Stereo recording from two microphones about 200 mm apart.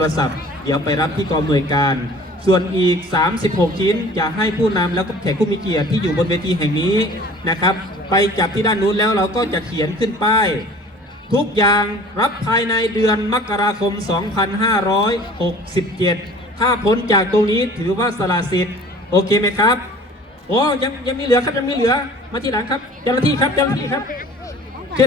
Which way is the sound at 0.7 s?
20° left (ahead or behind).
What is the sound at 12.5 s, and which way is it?
A man's voice, 20° left (ahead or behind).